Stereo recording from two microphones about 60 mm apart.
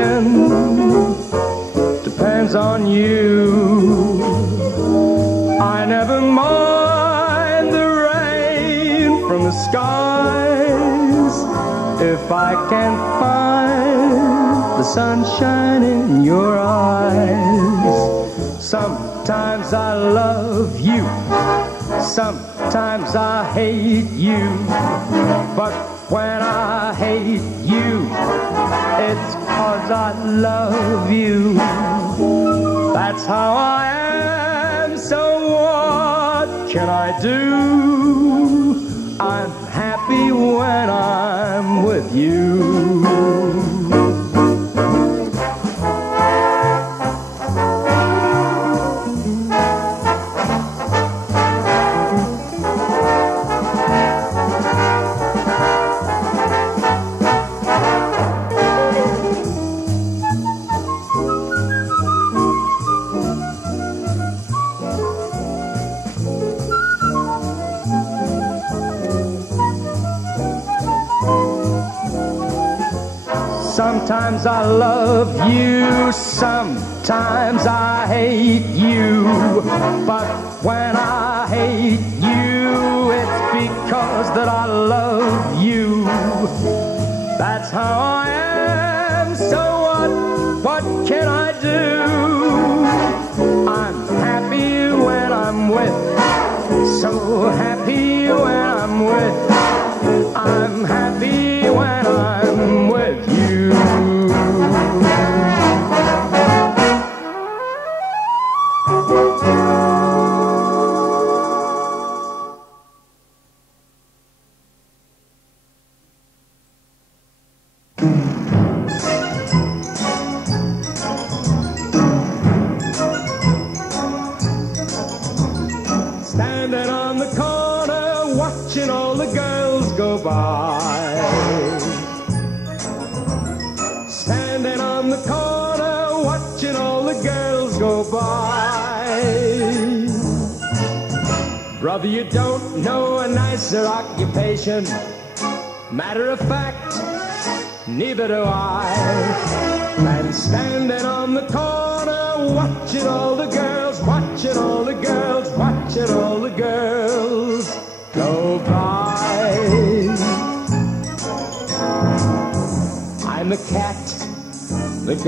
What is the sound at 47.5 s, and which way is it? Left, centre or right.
Music, left.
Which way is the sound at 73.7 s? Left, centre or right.
Left.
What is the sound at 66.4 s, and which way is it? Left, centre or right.
Whistle, left.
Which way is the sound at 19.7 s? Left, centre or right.
Left.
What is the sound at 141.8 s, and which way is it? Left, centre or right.
Music, left.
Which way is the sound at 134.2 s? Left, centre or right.
Left.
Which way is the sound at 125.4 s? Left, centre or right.
Left.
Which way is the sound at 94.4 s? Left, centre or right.
Left.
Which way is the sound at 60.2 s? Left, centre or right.
Left.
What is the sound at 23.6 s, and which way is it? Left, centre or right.
Music, left.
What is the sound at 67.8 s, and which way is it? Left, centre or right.
Music, left.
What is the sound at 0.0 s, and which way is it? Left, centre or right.
Music, left.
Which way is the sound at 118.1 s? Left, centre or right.
Left.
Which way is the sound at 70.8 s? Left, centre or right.
Left.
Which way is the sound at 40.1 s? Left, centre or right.
Left.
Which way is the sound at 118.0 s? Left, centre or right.
Left.